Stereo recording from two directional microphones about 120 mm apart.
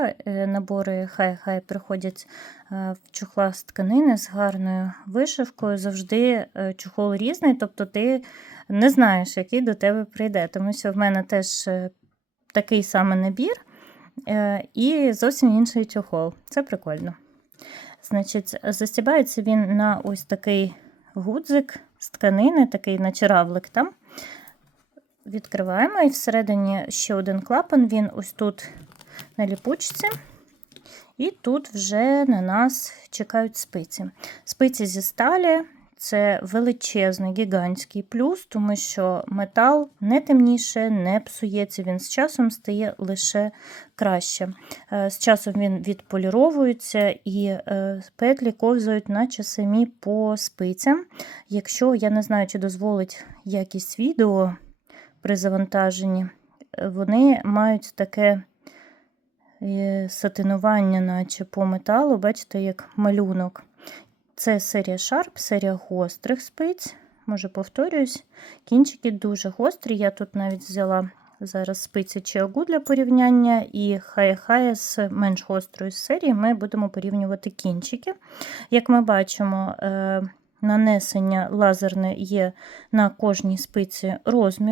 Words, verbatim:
Набори хай-хай приходять в чохлах з тканини з гарною вишивкою. Завжди чохол різний, тобто ти не знаєш, який до тебе прийде. Тому що в мене теж такий самий набір і зовсім інший чохол. Це прикольно. Значить, застібається він на ось такий гудзик з тканини, такий наче равлик там. Відкриваємо, і всередині ще один клапан, він ось тут на ліпучці. І тут вже на нас чекають спиці. Спиці зі сталі – це величезний, гігантський плюс, тому що метал не темніше, не псується, він з часом стає лише краще. З часом він відполіровується і петлі ковзають наче самі по спицям. Якщо, я не знаю, чи дозволить якість відео при завантаженні, вони мають таке сатинування наче по металу, бачите, як малюнок. Це серія Sharp, серія гострих спиць, може повторююсь, кінчики дуже гострі, я тут навіть взяла зараз спиці Chiaogu для порівняння, і хай-хай з менш гострої серії ми будемо порівнювати кінчики. Як ми бачимо, нанесення лазерне є на кожній спиці розміру.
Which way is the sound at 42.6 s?
30° right (ahead or behind).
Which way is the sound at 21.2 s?
45° right (ahead or behind).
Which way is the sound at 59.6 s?
40° right (ahead or behind).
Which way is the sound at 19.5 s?
30° right (ahead or behind).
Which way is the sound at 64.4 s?
40° right (ahead or behind).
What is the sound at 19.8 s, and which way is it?
A woman's voice, 40° right (ahead or behind).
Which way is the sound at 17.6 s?
45° right (ahead or behind).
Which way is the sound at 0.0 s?
35° right (ahead or behind).